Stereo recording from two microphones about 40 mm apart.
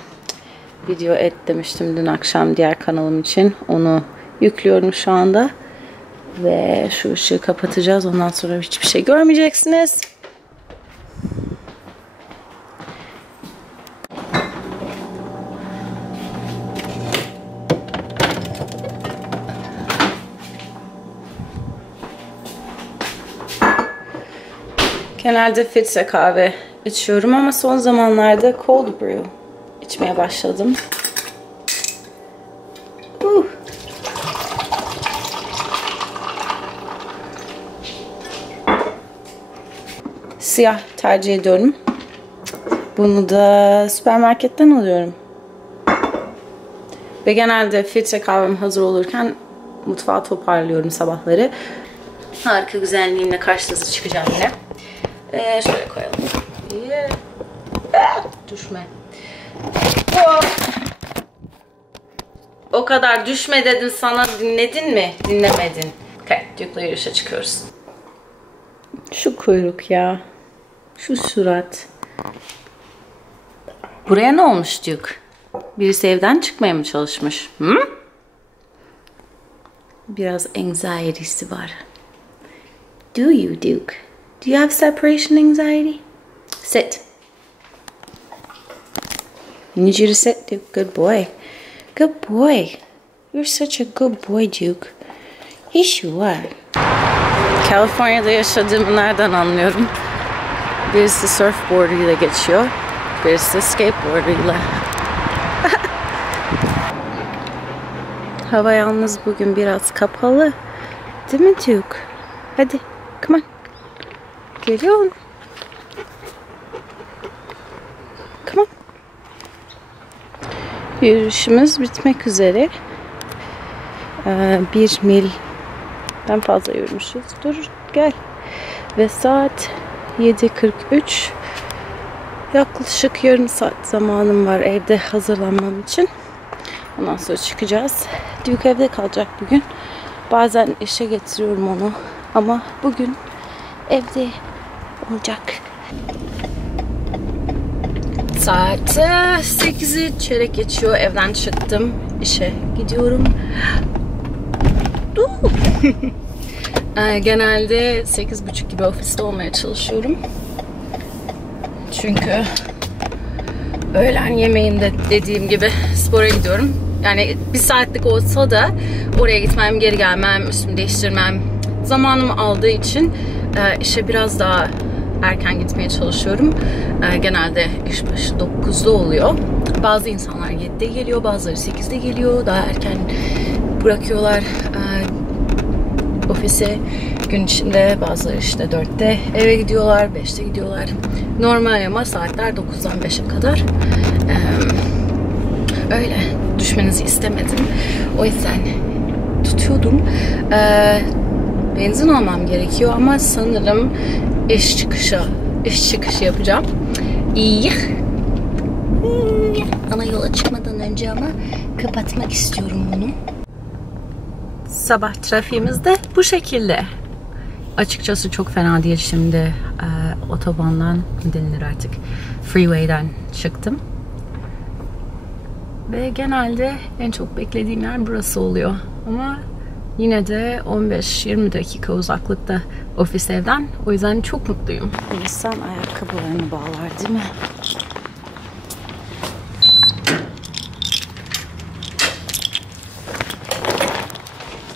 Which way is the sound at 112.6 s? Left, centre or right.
Centre.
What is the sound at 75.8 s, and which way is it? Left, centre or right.
A woman's voice, centre.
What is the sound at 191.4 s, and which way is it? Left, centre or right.
Speech, centre.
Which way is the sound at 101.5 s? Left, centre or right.
Centre.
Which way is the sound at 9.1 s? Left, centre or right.
Right.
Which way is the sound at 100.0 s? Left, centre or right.
Centre.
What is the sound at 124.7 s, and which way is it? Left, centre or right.
Speech, centre.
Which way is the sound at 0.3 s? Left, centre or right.
Centre.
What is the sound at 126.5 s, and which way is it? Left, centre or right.
Speech, centre.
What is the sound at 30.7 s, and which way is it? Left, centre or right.
Dishes, left.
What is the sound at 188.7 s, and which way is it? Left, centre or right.
Speech, left.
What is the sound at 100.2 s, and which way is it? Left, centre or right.
Vehicle, right.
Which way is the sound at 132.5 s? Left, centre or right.
Centre.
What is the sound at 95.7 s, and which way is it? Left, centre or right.
Speech, centre.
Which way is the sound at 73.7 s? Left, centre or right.
Centre.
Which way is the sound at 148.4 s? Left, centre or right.
Centre.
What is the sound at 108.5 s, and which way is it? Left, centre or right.
Speech, centre.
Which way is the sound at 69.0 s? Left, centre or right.
Right.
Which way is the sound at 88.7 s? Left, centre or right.
Centre.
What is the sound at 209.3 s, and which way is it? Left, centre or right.
Speech, centre.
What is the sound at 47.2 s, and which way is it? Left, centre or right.
Speech, centre.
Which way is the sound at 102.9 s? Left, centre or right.
Right.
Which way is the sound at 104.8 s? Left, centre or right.
Right.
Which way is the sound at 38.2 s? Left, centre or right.
Centre.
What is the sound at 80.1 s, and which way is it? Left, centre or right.
A woman's voice, centre.